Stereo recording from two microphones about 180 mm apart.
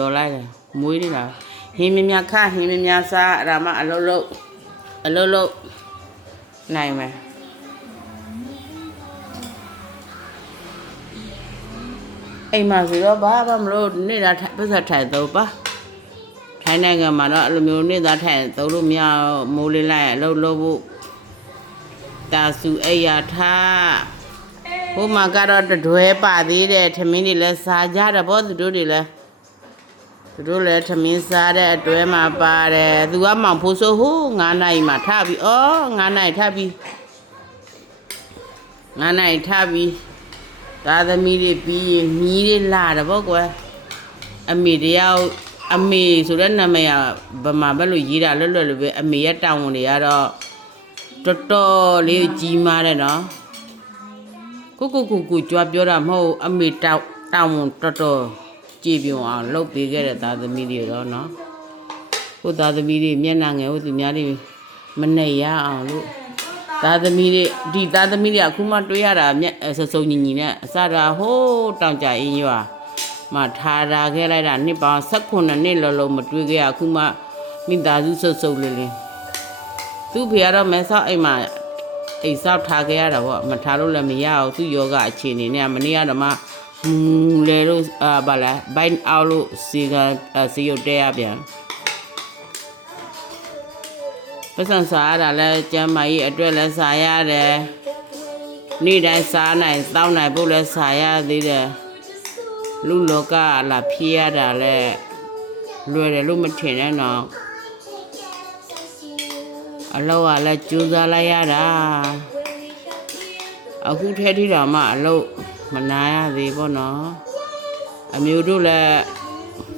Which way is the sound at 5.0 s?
30° right (ahead or behind).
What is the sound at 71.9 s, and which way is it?
Speech, 35° right (ahead or behind).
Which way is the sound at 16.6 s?
35° right (ahead or behind).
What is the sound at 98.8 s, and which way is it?
Speech, 35° right (ahead or behind).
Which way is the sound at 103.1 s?
35° right (ahead or behind).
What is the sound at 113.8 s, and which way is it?
Speech, 40° right (ahead or behind).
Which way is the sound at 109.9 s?
40° right (ahead or behind).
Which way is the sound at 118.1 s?
40° right (ahead or behind).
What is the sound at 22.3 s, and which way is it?
Speech, 35° right (ahead or behind).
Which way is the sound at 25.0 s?
30° right (ahead or behind).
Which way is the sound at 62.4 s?
35° right (ahead or behind).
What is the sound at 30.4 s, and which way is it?
Speech, 20° right (ahead or behind).